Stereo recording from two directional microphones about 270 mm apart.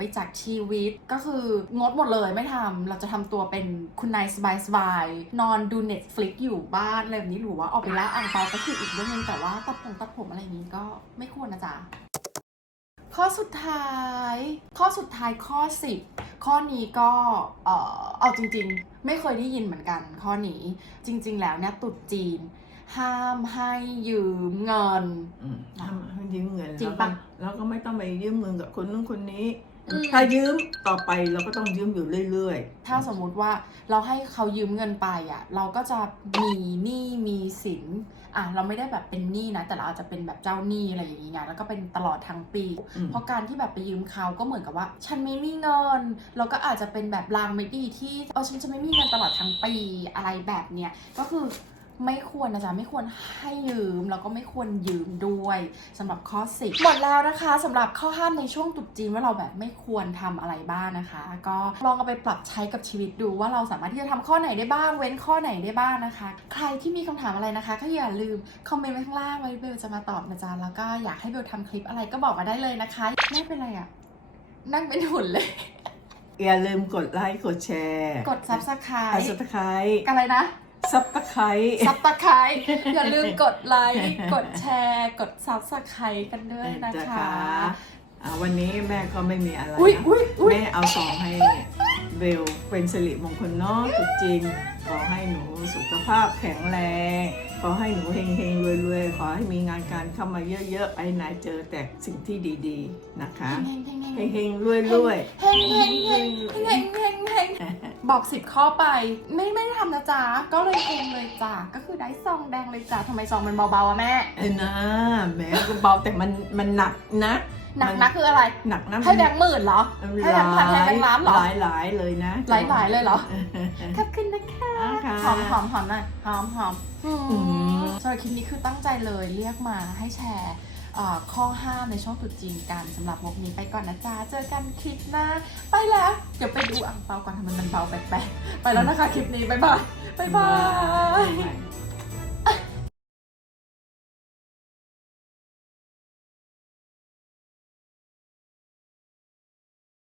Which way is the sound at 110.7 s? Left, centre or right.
Centre.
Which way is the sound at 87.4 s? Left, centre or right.
Centre.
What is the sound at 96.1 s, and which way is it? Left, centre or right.
Speech, centre.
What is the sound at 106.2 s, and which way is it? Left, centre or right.
Speech, centre.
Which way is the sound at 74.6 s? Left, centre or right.
Centre.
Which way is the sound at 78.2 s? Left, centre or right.
Centre.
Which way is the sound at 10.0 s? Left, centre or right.
Centre.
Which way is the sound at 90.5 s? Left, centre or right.
Centre.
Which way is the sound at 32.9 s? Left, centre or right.
Centre.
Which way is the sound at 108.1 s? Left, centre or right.
Centre.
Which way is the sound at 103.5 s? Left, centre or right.
Centre.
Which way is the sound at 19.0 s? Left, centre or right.
Centre.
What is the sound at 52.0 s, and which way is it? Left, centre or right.
A woman's voice, centre.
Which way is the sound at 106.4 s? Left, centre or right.
Centre.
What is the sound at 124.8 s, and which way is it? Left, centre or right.
A woman's voice, centre.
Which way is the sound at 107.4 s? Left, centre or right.
Centre.